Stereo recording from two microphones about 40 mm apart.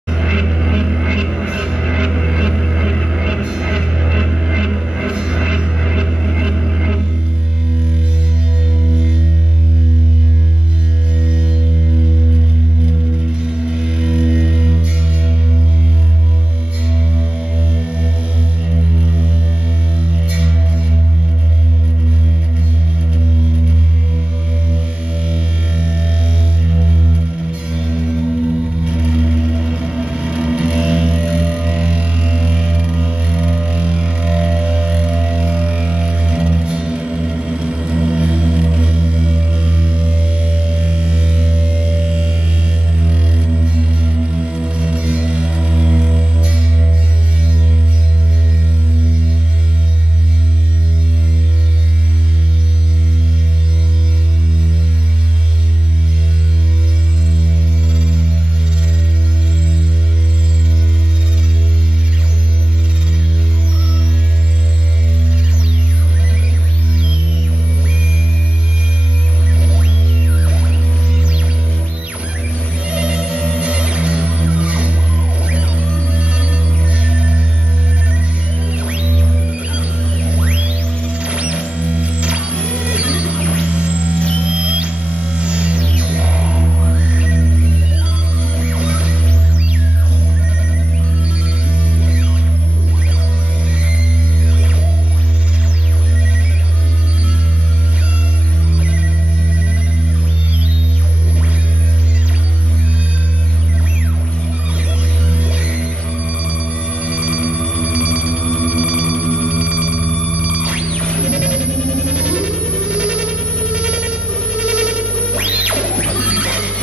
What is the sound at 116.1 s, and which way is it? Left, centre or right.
Music, right.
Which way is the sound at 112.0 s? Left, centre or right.
Right.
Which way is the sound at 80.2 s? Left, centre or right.
Right.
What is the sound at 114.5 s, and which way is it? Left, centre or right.
Music, right.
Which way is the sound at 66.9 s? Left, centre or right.
Right.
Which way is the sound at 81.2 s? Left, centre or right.
Right.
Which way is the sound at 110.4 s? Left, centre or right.
Right.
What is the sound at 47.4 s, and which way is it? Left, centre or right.
Music, right.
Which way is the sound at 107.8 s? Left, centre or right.
Right.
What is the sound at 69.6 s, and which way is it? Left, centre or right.
Music, right.